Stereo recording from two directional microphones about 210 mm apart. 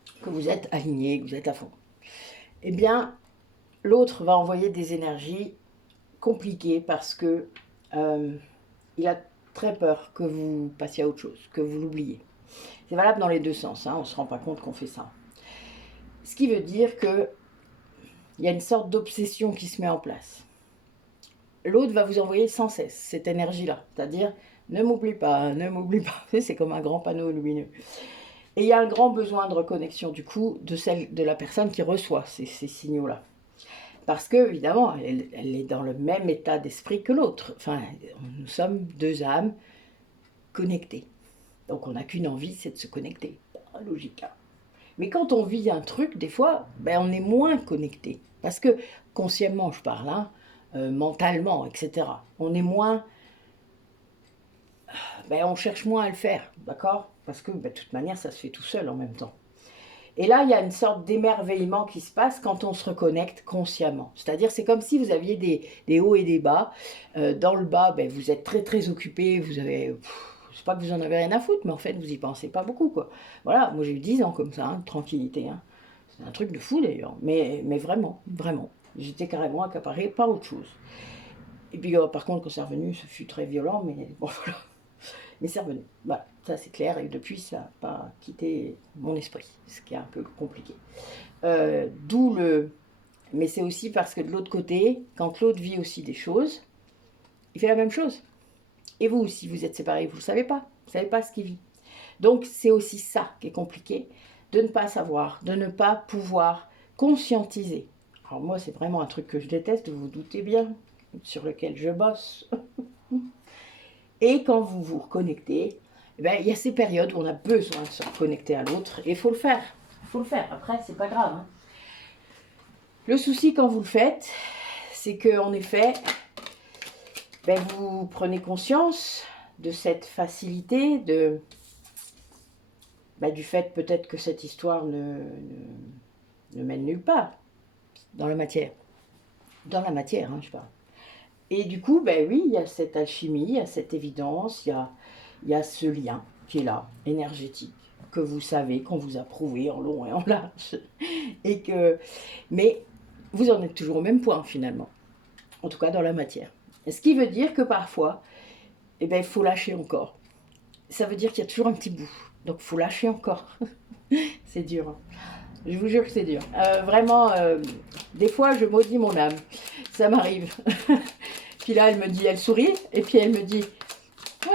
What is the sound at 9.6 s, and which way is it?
Speech, 40° right (ahead or behind).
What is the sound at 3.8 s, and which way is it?
Speech, 40° right (ahead or behind).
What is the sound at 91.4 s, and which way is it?
Speech, 40° right (ahead or behind).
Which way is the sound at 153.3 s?
40° right (ahead or behind).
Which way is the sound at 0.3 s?
40° right (ahead or behind).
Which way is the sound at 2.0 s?
40° right (ahead or behind).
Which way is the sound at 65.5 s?
40° right (ahead or behind).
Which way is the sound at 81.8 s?
40° right (ahead or behind).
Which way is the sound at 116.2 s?
40° right (ahead or behind).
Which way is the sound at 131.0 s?
40° right (ahead or behind).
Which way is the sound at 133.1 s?
40° right (ahead or behind).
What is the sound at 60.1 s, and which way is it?
Speech, 40° right (ahead or behind).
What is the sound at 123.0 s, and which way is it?
Speech, 45° right (ahead or behind).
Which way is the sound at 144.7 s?
35° right (ahead or behind).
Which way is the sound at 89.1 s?
40° right (ahead or behind).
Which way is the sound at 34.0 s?
40° right (ahead or behind).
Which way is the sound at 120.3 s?
15° right (ahead or behind).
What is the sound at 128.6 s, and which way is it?
Speech, 40° right (ahead or behind).